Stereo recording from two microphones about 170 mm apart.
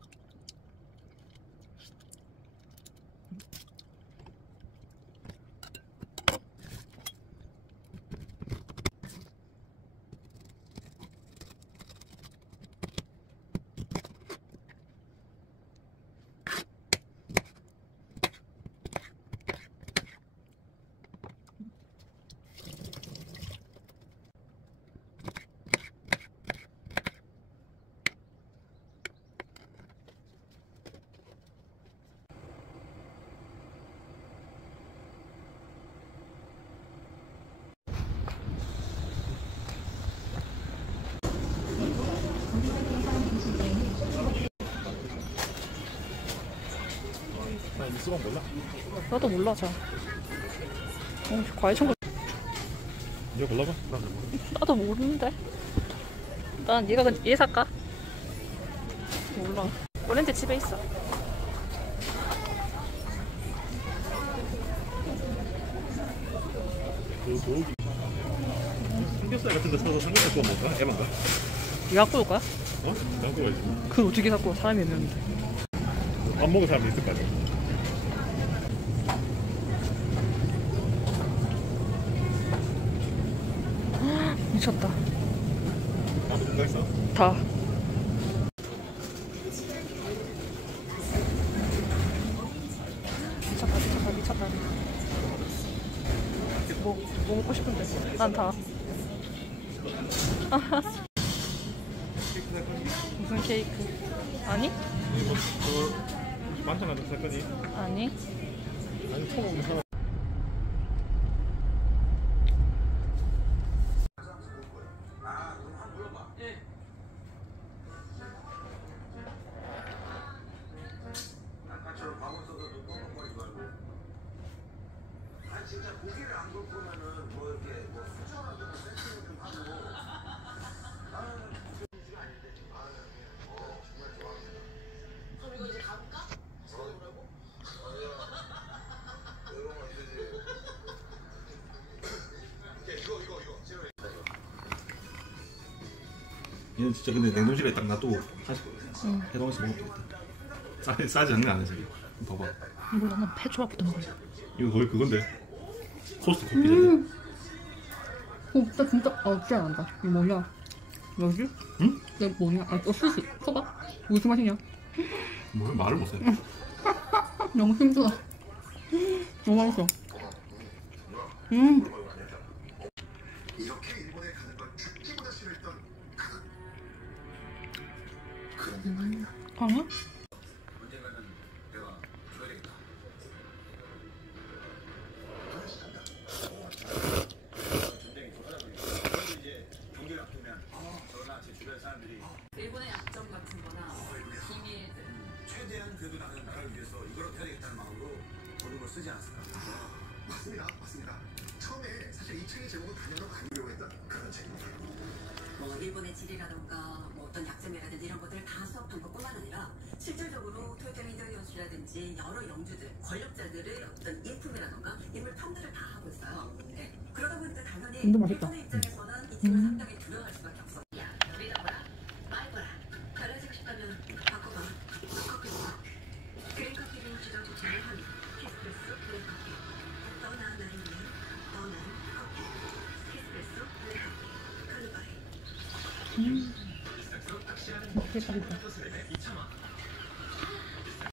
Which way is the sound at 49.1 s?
5° left (ahead or behind).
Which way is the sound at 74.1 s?
Centre (ahead or behind).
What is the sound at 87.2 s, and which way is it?
Speech, 5° right (ahead or behind).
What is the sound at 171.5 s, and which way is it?
Speech, 10° left (ahead or behind).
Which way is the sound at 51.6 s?
5° left (ahead or behind).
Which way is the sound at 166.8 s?
10° left (ahead or behind).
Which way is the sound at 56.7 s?
Centre (ahead or behind).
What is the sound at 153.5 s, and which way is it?
Speech, 5° left (ahead or behind).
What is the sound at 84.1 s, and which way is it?
Vehicle, 5° right (ahead or behind).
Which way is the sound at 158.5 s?
20° left (ahead or behind).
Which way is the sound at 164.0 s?
15° left (ahead or behind).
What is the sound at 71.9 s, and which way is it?
Speech, 5° left (ahead or behind).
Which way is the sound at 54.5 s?
5° right (ahead or behind).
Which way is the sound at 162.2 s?
20° left (ahead or behind).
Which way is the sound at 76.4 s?
60° left (ahead or behind).